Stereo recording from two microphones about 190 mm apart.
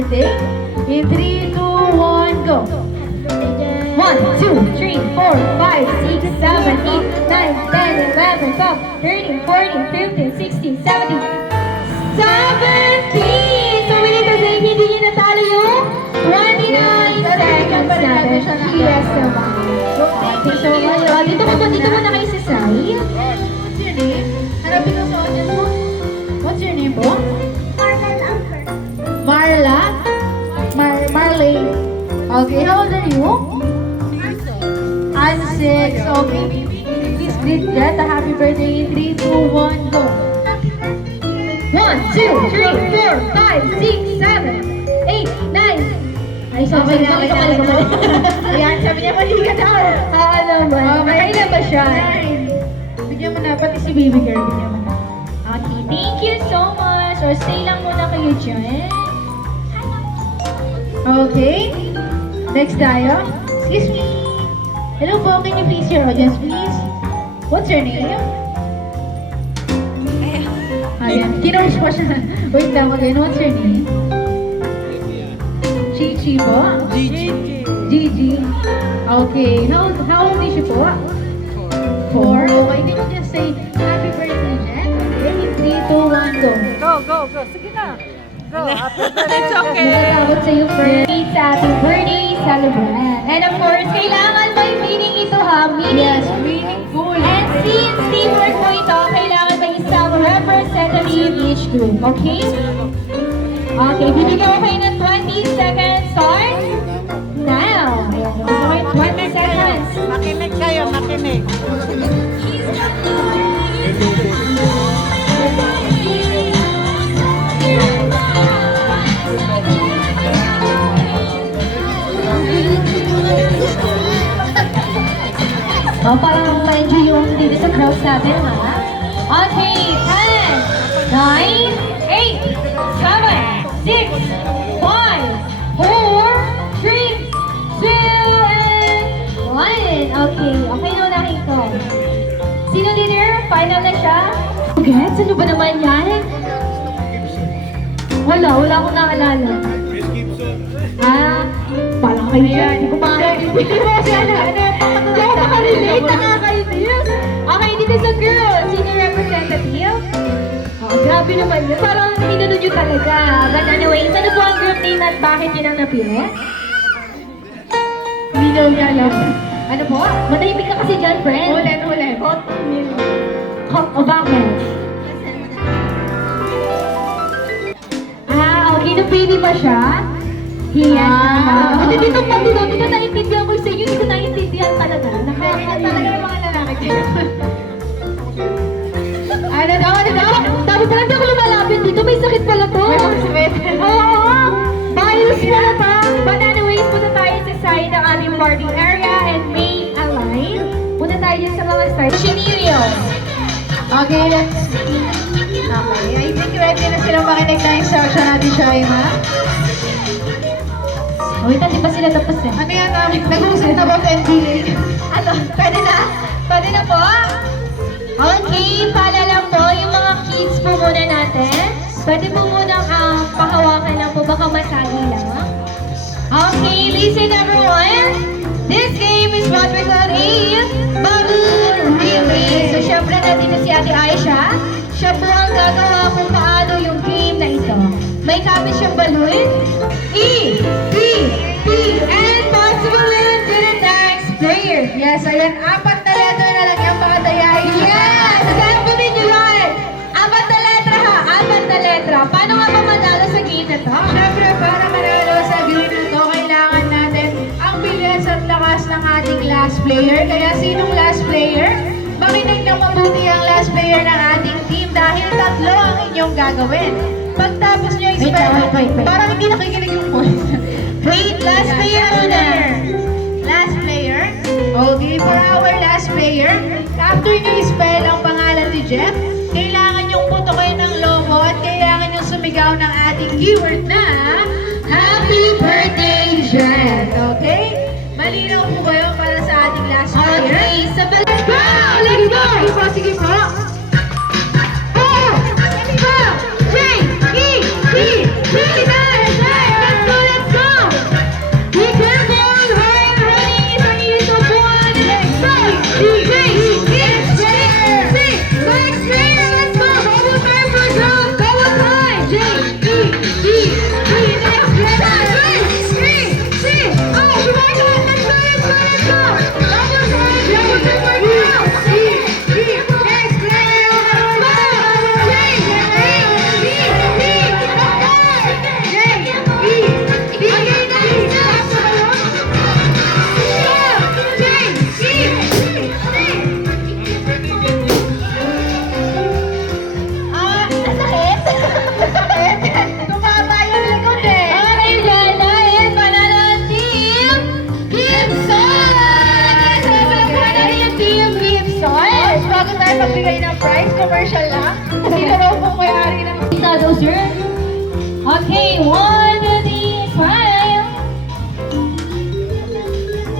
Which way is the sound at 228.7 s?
35° left (ahead or behind).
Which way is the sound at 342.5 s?
40° left (ahead or behind).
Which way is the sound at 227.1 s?
35° left (ahead or behind).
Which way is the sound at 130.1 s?
30° left (ahead or behind).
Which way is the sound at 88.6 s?
35° left (ahead or behind).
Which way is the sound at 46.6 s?
45° left (ahead or behind).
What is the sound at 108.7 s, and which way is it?
Chatter, 30° left (ahead or behind).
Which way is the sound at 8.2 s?
30° left (ahead or behind).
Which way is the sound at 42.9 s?
50° left (ahead or behind).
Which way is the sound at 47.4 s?
35° left (ahead or behind).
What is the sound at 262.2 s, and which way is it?
Music, 50° left (ahead or behind).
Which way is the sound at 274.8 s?
40° left (ahead or behind).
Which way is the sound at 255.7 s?
55° left (ahead or behind).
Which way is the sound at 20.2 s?
30° left (ahead or behind).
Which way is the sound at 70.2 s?
40° left (ahead or behind).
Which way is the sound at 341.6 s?
15° left (ahead or behind).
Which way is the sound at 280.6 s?
35° left (ahead or behind).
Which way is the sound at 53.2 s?
40° left (ahead or behind).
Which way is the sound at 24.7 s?
30° left (ahead or behind).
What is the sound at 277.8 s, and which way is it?
Music, 35° left (ahead or behind).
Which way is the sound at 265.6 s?
35° left (ahead or behind).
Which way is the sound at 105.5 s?
30° left (ahead or behind).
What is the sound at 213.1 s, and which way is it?
Music, 35° left (ahead or behind).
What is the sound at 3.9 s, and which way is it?
A child's voice, 30° left (ahead or behind).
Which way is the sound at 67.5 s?
40° left (ahead or behind).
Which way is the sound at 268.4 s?
35° left (ahead or behind).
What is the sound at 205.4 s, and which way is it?
Music, 30° left (ahead or behind).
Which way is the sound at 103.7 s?
30° left (ahead or behind).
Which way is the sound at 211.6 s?
35° left (ahead or behind).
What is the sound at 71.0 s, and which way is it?
A woman's voice, 55° left (ahead or behind).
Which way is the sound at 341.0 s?
30° left (ahead or behind).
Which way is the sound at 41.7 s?
50° left (ahead or behind).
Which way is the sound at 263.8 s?
45° left (ahead or behind).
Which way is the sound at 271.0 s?
35° left (ahead or behind).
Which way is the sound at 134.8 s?
30° left (ahead or behind).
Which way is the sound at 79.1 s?
50° left (ahead or behind).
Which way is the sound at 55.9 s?
40° left (ahead or behind).